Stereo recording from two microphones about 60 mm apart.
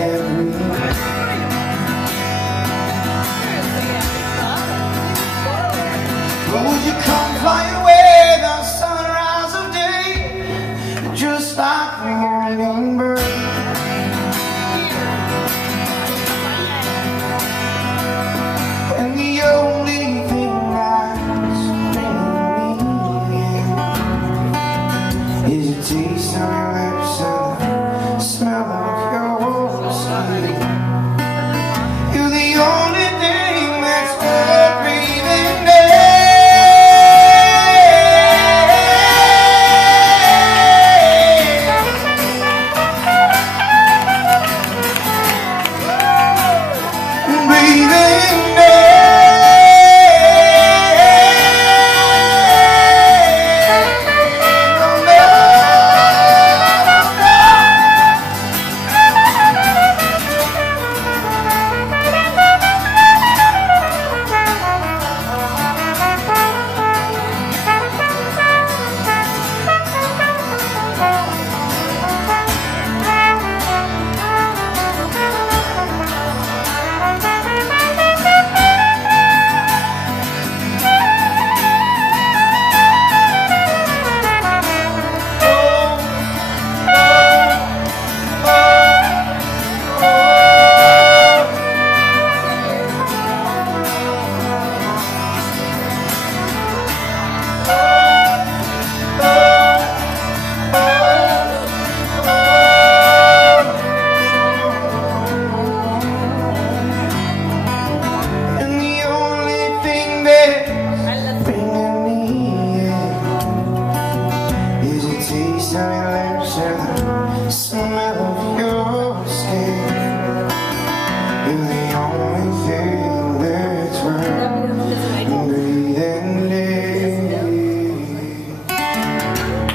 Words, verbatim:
But would you come fly away the sunrise of day, just like a morning bird? And the only thing that's remaining is a taste of your lips and the smell of your skin. You're the only thing that's worth breathing in. Smell of your skin. You're the only thing that's worth breathing in.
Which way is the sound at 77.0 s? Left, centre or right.
Centre.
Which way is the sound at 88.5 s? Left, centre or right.
Centre.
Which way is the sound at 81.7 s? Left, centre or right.
Right.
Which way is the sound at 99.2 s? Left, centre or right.
Centre.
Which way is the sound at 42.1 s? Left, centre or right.
Centre.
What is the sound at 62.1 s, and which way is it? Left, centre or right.
Music, centre.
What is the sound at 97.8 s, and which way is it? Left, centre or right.
Music, centre.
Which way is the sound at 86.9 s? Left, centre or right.
Centre.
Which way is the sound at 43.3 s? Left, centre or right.
Centre.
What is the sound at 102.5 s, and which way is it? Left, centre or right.
Music, right.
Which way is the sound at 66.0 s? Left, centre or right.
Centre.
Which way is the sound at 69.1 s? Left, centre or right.
Centre.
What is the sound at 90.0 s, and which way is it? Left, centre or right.
Music, centre.